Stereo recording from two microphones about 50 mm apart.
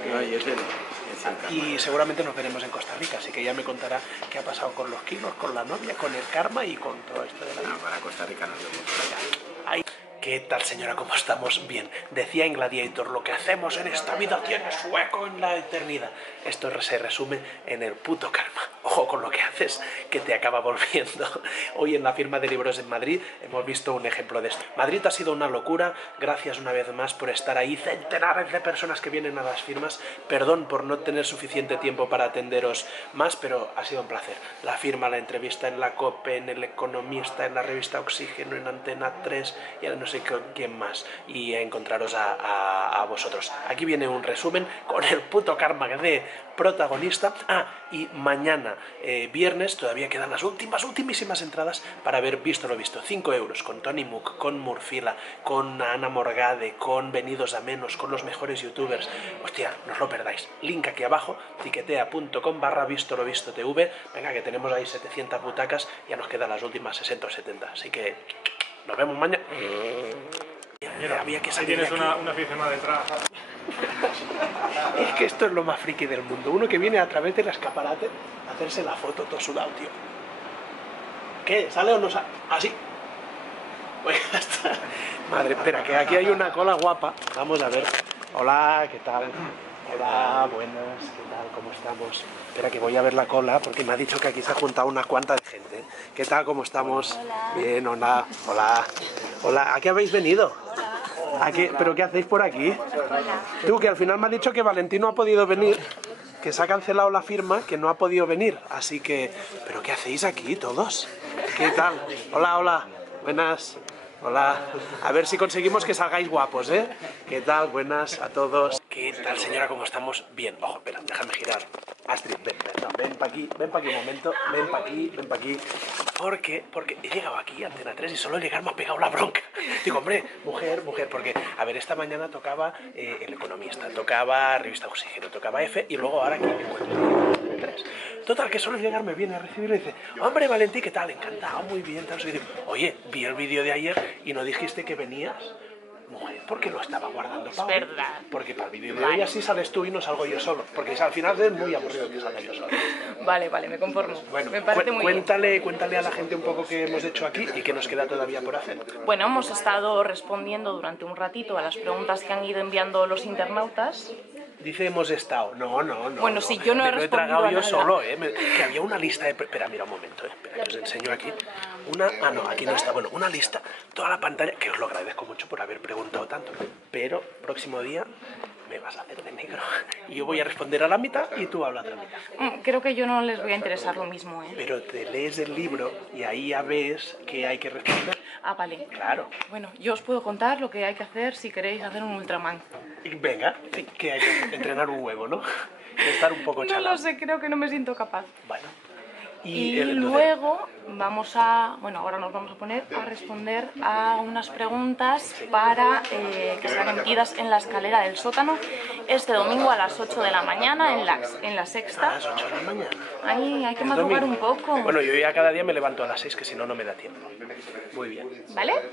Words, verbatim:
No, y, es el, es el y seguramente nos veremos en Costa Rica, así que ya me contará qué ha pasado con los kilos, con la novia, con el karma y con todo esto de la vida. No, para Costa Rica nos vemos. Ay. ¿Qué tal, señora? ¿Cómo estamos? Bien. Decía en Gladiator, lo que hacemos en esta vida tiene su eco en la eternidad. Esto se resume en el puto karma. Ojo con lo que haces, que te acaba volviendo. Hoy en la firma de libros en Madrid hemos visto un ejemplo de esto. Madrid ha sido una locura. Gracias una vez más por estar ahí. Centenares de personas que vienen a las firmas. Perdón por no tener suficiente tiempo para atenderos más, pero ha sido un placer. La firma, la entrevista en la COPE, en El Economista, en la revista Oxígeno, en Antena tres y en no sé quién más, y a encontraros a, a, a vosotros. Aquí viene un resumen con el puto karma de protagonista. Ah, y mañana, eh, viernes, todavía quedan las últimas, ultimísimas entradas para haber visto lo visto. cinco euros, con Tony Mook, con Murfila, con Ana Morgade, con Venidos a Menos, con los mejores youtubers. Hostia, no os lo perdáis. Link aquí abajo, tiquetea punto com barra visto lo visto tv. Venga, que tenemos ahí setecientas butacas, ya nos quedan las últimas sesenta o setenta, así que nos vemos mañana. Mira, había que salir. Tienes una, una aficionada detrás. Es que esto es lo más friki del mundo. Uno que viene a través del escaparate a hacerse la foto todo sudado, tío. ¿Qué? ¿Sale o no sale? Así. Pues ya está. Madre, espera, que aquí hay una cola guapa. Vamos a ver. Hola, ¿qué tal? Hola, buenas, ¿qué tal? ¿Cómo estamos? Espera que voy a ver la cola, porque me ha dicho que aquí se ha juntado una cuanta de gente. ¿Qué tal? ¿Cómo estamos? Hola. Bien, hola, hola. Hola, ¿a qué habéis venido? Hola. ¿A qué? ¿Pero qué hacéis por aquí? Hola. Tú, que al final me has dicho que Valentino ha podido venir, que se ha cancelado la firma, que no ha podido venir, así que... ¿Pero qué hacéis aquí todos? ¿Qué tal? Hola, hola, buenas. Hola, a ver si conseguimos que salgáis guapos, ¿eh? ¿Qué tal? Buenas a todos. ¿Qué tal, señora? ¿Cómo estamos? Bien. Ojo, espera, déjame girar. Astrid, ven, ven, no, ven para aquí, ven para aquí un momento, ven para aquí, ven para aquí. ¿Por qué? Porque he llegado aquí a Antena tres y solo llegar me ha pegado la bronca. Digo, hombre, mujer, mujer, porque, a ver, esta mañana tocaba eh, El Economista, tocaba Revista Oxígeno, tocaba F y luego ahora aquí me encuentro tres. Total, que solo llegar me viene a recibir y dice, hombre, Valentín, ¿qué tal? Encantado, muy bien, tal. Y digo, oye, vi el vídeo de ayer y no dijiste que venías. Mujer, ¿por qué lo estaba guardando para hoy? Es verdad. Porque para el vídeo de hoy así sales tú y no salgo yo solo. Porque al final es muy aburrido que salga yo solo. Vale, vale, me conformo. Bueno, me parece muy cuéntale, bien. Cuéntale a la gente un poco qué hemos hecho aquí y qué nos queda todavía por hacer. Bueno, hemos estado respondiendo durante un ratito a las preguntas que han ido enviando los internautas. Dice hemos estado. No, no, no. Bueno, no. Sí, yo no me he respondido. Me lo he tragado yo solo, ¿eh? Me, que había una lista de... Espera, mira un momento, ¿eh? Espera, que os enseño aquí. Una... Ah, no, aquí no está. Bueno, una lista, toda la pantalla, que os lo agradezco mucho por haber preguntado tanto. Pero, próximo día, me vas a hacer de negro. Y yo voy a responder a la mitad y tú hablas de la mitad. Creo que yo no les voy a interesar lo mismo, ¿eh? Pero te lees el libro y ahí ya ves que hay que responder. Ah, vale. Claro. Bueno, yo os puedo contar lo que hay que hacer si queréis hacer un Ultraman. Venga, sí, que hay que entrenar un huevo, ¿no? Estar un poco chalado. No lo sé, creo que no me siento capaz. Bueno. Y, y el, luego vamos a, bueno, ahora nos vamos a poner a responder a unas preguntas para eh, que sean emitidas en la escalera del sótano este domingo a las ocho de la mañana en la, en la Sexta. A las ocho de la mañana. Ahí hay que madrugar un poco. Bueno, yo ya cada día me levanto a las seis, que si no, no me da tiempo. Muy bien. ¿Vale?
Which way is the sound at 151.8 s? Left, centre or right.
Centre.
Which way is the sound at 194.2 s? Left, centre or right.
Centre.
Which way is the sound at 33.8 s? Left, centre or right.
Right.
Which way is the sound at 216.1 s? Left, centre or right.
Left.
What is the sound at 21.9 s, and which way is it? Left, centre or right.
A man's voice, centre.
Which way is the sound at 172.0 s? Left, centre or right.
Left.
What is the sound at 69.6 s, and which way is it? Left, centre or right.
Fart, centre.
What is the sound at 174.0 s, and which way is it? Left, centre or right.
A man's voice, centre.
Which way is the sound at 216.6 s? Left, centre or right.
Centre.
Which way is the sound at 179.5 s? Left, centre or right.
Centre.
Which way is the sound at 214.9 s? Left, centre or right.
Centre.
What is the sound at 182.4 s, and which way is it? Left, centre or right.
Speech, centre.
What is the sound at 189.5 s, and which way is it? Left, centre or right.
Speech, centre.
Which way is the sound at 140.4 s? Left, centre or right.
Centre.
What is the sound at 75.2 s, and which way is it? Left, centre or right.
Speech, centre.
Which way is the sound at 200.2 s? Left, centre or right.
Centre.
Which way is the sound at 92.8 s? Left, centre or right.
Left.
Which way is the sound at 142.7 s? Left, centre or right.
Centre.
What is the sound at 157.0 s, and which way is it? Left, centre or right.
A man's voice, centre.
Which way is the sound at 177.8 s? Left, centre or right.
Centre.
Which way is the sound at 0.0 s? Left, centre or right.
Centre.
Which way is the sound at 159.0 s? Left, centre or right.
Centre.